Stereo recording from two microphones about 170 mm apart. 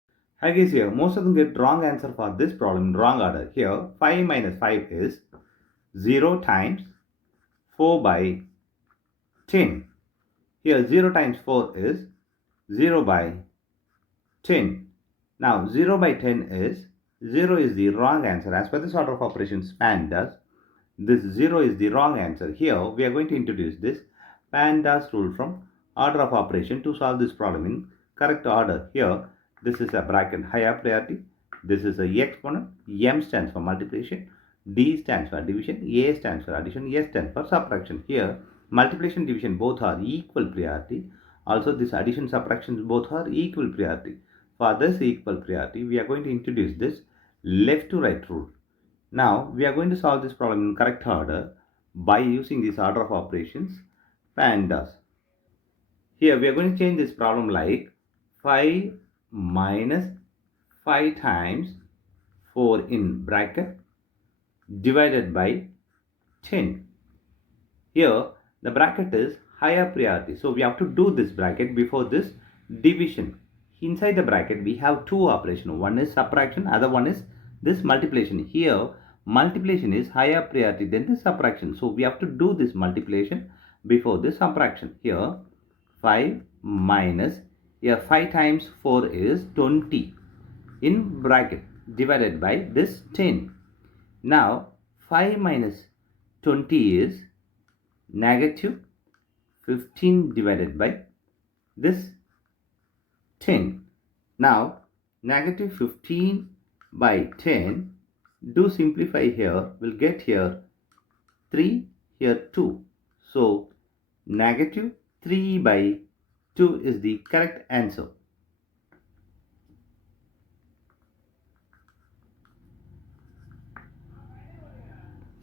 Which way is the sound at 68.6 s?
40° left (ahead or behind).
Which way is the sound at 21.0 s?
40° left (ahead or behind).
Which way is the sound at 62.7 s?
45° left (ahead or behind).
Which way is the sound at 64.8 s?
45° left (ahead or behind).